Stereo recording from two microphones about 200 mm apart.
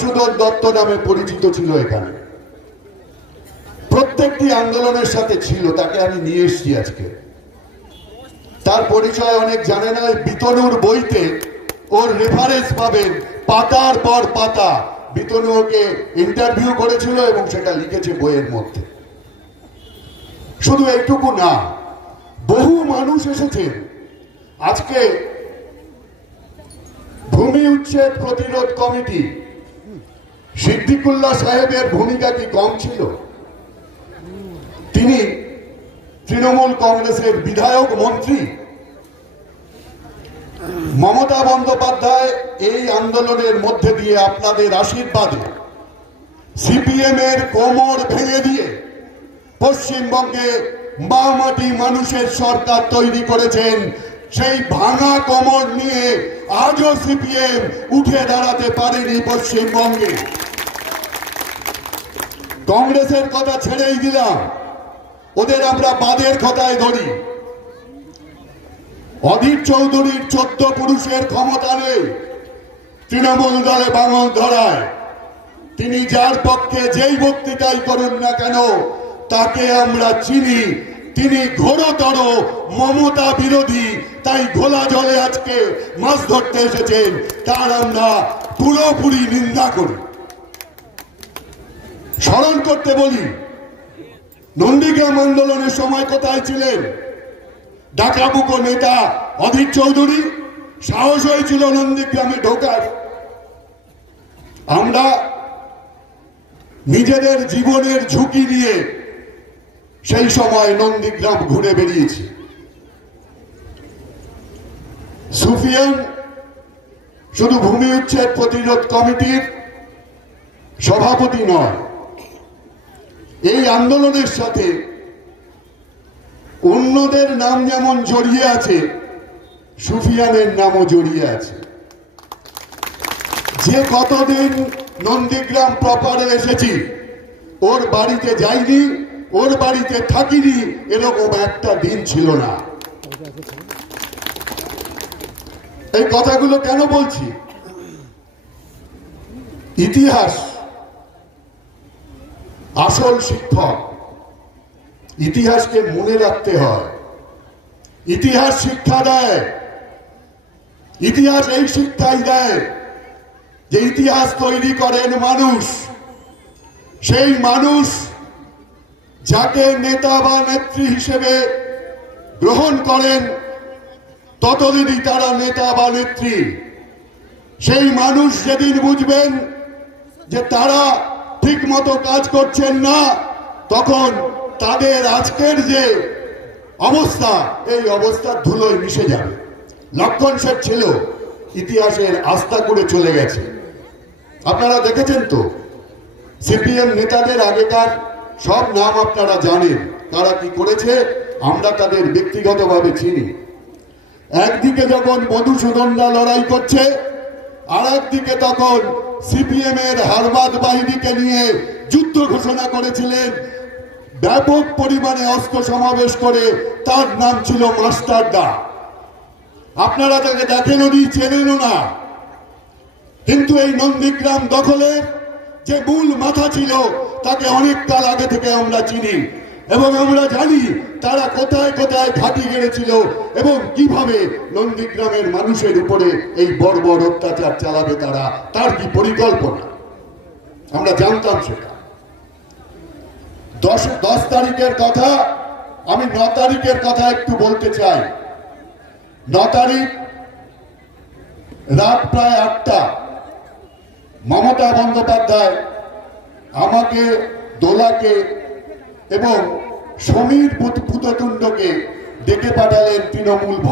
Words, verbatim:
সুদর দত্ত নামে পরিচিত ছিল এখানে, প্রত্যেকটি আন্দোলনের সাথে ছিল, তাকে আমি নিয়ে এসেছি আজকে। তার পরিচয় অনেক জানে না। বিতনুর বইতে ওর রেফারেন্স পাবেন পাতার পর পাতা। বিতনু ওকে ইন্টারভিউ করেছিল এবং সেটা লিখেছে বইয়ের মধ্যে। শুধু এইটুকু না, বহু মানুষ এসেছেন আজকে। ভূমি উচ্ছেদ প্রতিরোধ কমিটি, সিদ্দিকুল্লাহ সাহেবের ভূমিকা কি কম ছিল? তিনি তৃণমূল কংগ্রেসের বিধায়ক মন্ত্রী। মমতা বন্দ্যোপাধ্যায় এই আন্দোলনের মধ্যে দিয়ে আপনাদের আশীর্বাদে সিপিএম এর কোমর ভেঙে দিয়ে পশ্চিমবঙ্গে বামমাটি মানুষের সরকার তৈরি করেছেন। সেই ভাঙা কোমর নিয়ে আজও সিপিএম উঠে দাঁড়াতে পারেনি পশ্চিমবঙ্গে। কংগ্রেসের কথা ছেড়েই দিলাম, ওদের আমরা বাদের কথায় ধরি। অধীর চৌধুরীর চোদ্দ পুরুষের ক্ষমতা নেই তৃণমূল দলে বাঙল ধরায়। তিনি যার পক্ষে যেই বক্তৃতাই করুন না কেন তাকে আমরা চিনি। তিনি ঘোরতর মমতা বিরোধী, তাই ঘোলা জলে আজকে মাছ ধরতে এসেছেন, তার আমরা পুরোপুরি নিন্দা করি। স্মরণ করতে বলি, নন্দীগ্রাম আন্দোলনের সময় কোথায় ছিলেন ডাকাবুকো নেতা অধীর চৌধুরী? সাহস হয়েছিল নন্দীগ্রামে ঢোকার। আমরা নিজেদের জীবনের ঝুঁকি নিয়ে সেই সময় নন্দীগ্রাম ঘুরে বেরিয়েছি। সুফিয়ান শুধু ভূমি উচ্ছেদ প্রতিরোধ কমিটির সভাপতি নয়, এই আন্দোলনের সাথে অন্যদের নাম যেমন জড়িয়ে আছে, সুফিয়ানের নামও জড়িয়ে আছে। যে কতদিন নন্দীগ্রাম প্রপারে এসেছি, ওর বাড়িতে যাইনি, ওর বাড়িতে থাকিনি, এরকম একটা দিন ছিল না। এই কথাগুলো কেন বলছি? ইতিহাস আসল শিক্ষক। ইতিহাসকে মনে রাখতে হয়, ইতিহাস শিক্ষা দেয়। ইতিহাস এই শিক্ষাই দেয় যে ইতিহাস তৈরি করেন মানুষ। সেই মানুষ যাকে নেতা বা নেত্রী হিসেবে গ্রহণ করেন ততদিনই তারা নেতা বা নেত্রী। সেই মানুষ যেদিন বুঝবেন যে তারা ঠিক মতো কাজ করছেন না, তখন তাদের আজকের যে অবস্থা, এই অবস্থার ধুলোয় মিশে যাবে। লক্ষণ শেঠ ছিল ইতিহাসের আস্থা করে চলে গেছে। আপনারা দেখেছেন তো সিপিএম নেতাদের আগেকার সব নাম আপনারা জানেন, তারা কি করেছে, আমরা তাদের ব্যক্তিগতভাবে চিনি। একদিকে যখন মধুসূদনরা লড়াই করছে, আর একদিকে তখন সিপিএম এর হারবাদ বাহিনীকে নিয়ে যুদ্ধ ঘোষণা করেছিলেন। ব্যাপক পরিমাণে অস্ত্র সমাবেশ করে, তার নাম ছিল মাস্টারদা। আপনারা তাকে দেখেনও নি, চেনেনও না। কিন্তু এই নন্দীগ্রাম দখলের যে মূল মাথা ছিল, তাকে অনেক কাল আগে থেকে আমরা চিনি এবং আমরা জানি তারা কোথায় কোথায় ঘাঁটি গেড়েছিল এবং কিভাবে নন্দীগ্রামের মানুষের উপরে এই বর্বর অত্যাচার চালাবে তারা, তার কি পরিকল্পনা আমরা জানতাম। সেটা দশ দশ তারিখের কথা, আমি ন তারিখের কথা একটু বলতে চাই। ন তারিখ রাত প্রায় আটটা মমতা বন্দ্যোপাধ্যায় আমাকে, দোলাকে এবং সমীর পুততুণ্ডকে ডেকে পাঠালেন তৃণমূল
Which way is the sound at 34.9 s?
40° left (ahead or behind).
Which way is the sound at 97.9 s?
35° left (ahead or behind).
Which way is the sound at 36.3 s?
40° left (ahead or behind).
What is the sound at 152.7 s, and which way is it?
A man's voice, 40° left (ahead or behind).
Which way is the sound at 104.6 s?
40° left (ahead or behind).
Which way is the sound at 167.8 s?
40° left (ahead or behind).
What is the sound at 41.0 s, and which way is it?
A man's voice, 40° left (ahead or behind).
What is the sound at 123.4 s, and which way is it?
A man's voice, 40° left (ahead or behind).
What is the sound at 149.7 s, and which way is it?
A man's voice, 40° left (ahead or behind).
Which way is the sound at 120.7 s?
40° left (ahead or behind).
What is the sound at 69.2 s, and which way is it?
A man's voice, 35° left (ahead or behind).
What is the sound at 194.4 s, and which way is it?
A man's voice, 40° left (ahead or behind).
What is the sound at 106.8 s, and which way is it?
A man's voice, 40° left (ahead or behind).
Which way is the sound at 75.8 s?
40° left (ahead or behind).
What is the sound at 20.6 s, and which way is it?
A man's voice, 40° left (ahead or behind).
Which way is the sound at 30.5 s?
45° left (ahead or behind).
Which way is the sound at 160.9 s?
40° left (ahead or behind).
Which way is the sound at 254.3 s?
40° left (ahead or behind).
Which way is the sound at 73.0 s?
40° left (ahead or behind).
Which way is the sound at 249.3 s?
40° left (ahead or behind).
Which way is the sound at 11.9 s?
40° left (ahead or behind).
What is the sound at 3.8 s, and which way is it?
A man's voice, 40° left (ahead or behind).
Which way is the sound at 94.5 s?
35° left (ahead or behind).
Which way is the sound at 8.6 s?
40° left (ahead or behind).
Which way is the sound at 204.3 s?
40° left (ahead or behind).